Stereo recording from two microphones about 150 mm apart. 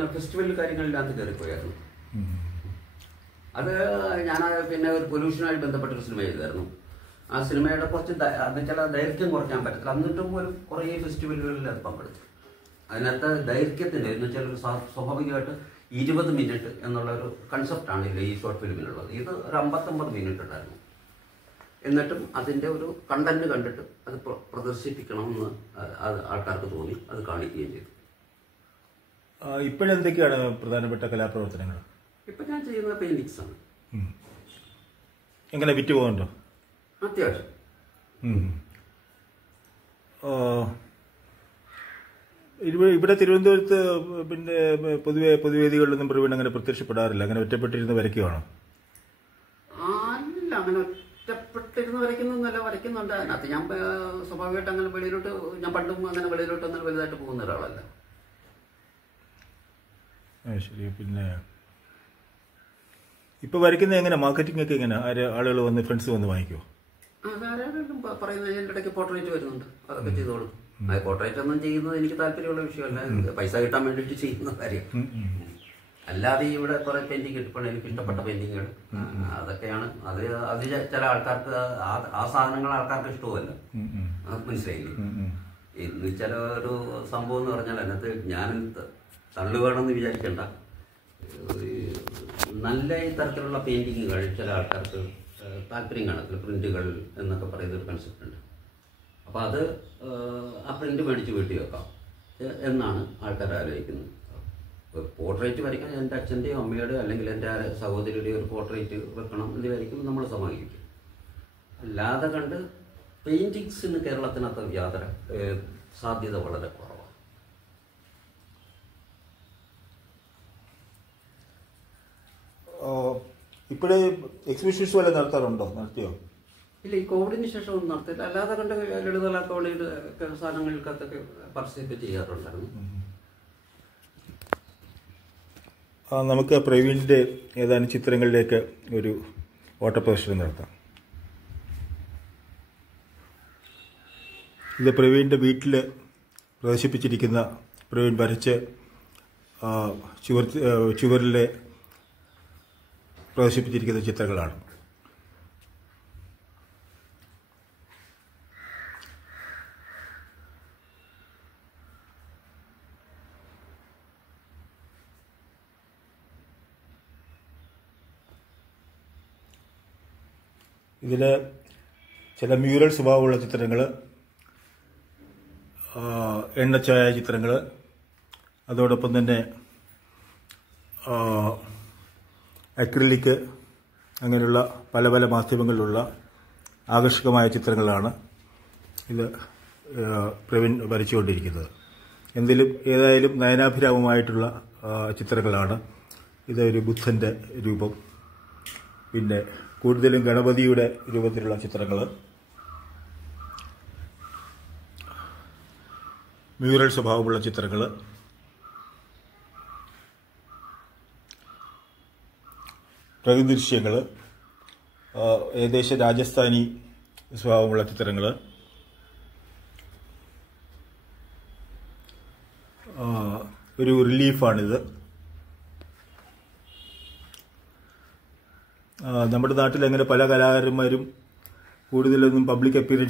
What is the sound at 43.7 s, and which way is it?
A man's voice, 10° left (ahead or behind).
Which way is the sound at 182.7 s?
20° left (ahead or behind).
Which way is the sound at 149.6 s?
Centre (ahead or behind).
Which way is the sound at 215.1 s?
25° left (ahead or behind).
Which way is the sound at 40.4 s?
15° left (ahead or behind).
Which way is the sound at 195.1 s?
30° left (ahead or behind).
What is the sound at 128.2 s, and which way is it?
A man's voice, 10° left (ahead or behind).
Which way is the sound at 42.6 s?
15° left (ahead or behind).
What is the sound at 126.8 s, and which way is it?
Speech, 10° left (ahead or behind).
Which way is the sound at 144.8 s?
5° left (ahead or behind).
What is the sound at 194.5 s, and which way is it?
Speech, 10° left (ahead or behind).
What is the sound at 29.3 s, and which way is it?
A man's voice, 30° right (ahead or behind).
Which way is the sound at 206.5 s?
20° left (ahead or behind).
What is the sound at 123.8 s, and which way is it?
A man's voice, 20° left (ahead or behind).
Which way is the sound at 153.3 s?
Centre (ahead or behind).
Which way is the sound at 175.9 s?
Centre (ahead or behind).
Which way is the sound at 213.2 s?
20° left (ahead or behind).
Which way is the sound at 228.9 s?
Centre (ahead or behind).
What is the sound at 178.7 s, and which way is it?
Speech, centre (ahead or behind).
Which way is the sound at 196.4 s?
15° left (ahead or behind).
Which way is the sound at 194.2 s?
30° left (ahead or behind).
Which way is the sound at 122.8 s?
20° left (ahead or behind).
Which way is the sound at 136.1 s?
15° left (ahead or behind).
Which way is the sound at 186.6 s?
25° left (ahead or behind).